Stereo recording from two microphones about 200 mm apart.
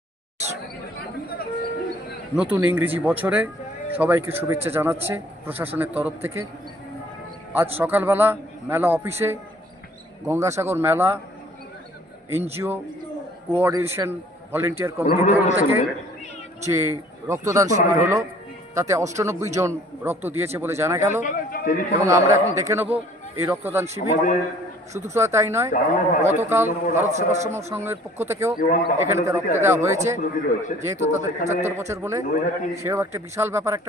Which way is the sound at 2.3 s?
5° right (ahead or behind).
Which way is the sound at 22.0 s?
15° right (ahead or behind).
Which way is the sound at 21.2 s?
45° left (ahead or behind).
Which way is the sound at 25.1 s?
15° right (ahead or behind).